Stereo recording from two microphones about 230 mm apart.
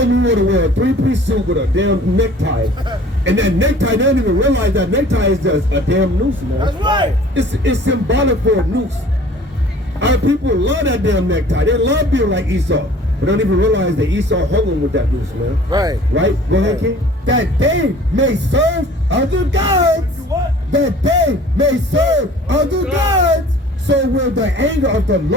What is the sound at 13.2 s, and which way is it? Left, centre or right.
A man's voice, right.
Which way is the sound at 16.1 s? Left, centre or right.
Right.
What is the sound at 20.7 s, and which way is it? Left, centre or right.
A man's voice, right.